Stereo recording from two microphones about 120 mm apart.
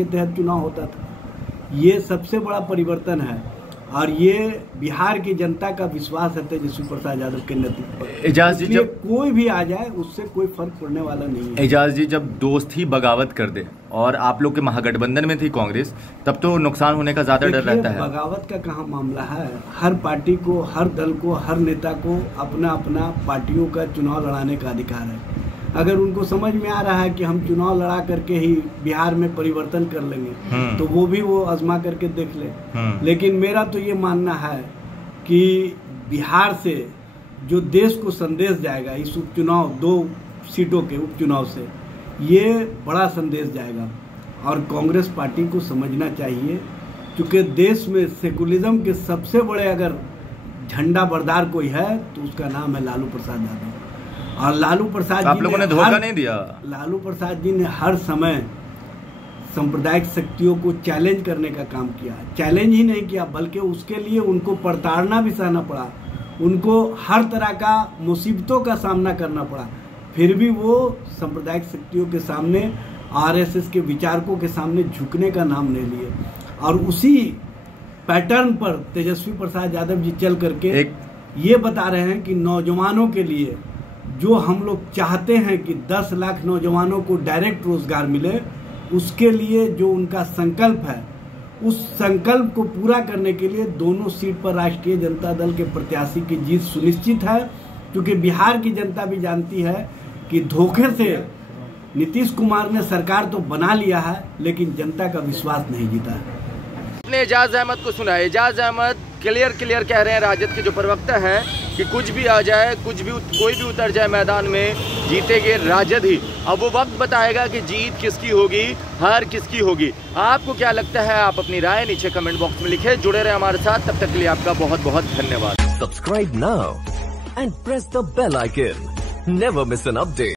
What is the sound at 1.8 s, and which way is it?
A man's voice, 10° right (ahead or behind).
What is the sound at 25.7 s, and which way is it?
A man's voice, 10° right (ahead or behind).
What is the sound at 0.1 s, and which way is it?
A man's voice, 10° right (ahead or behind).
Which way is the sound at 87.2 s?
15° right (ahead or behind).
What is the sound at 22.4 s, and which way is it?
A man's voice, 10° right (ahead or behind).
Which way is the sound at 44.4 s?
15° right (ahead or behind).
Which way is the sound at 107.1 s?
5° left (ahead or behind).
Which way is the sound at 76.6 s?
15° right (ahead or behind).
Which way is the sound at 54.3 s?
15° right (ahead or behind).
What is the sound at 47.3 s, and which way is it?
Speech, 10° right (ahead or behind).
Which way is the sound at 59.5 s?
15° right (ahead or behind).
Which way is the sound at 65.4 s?
10° right (ahead or behind).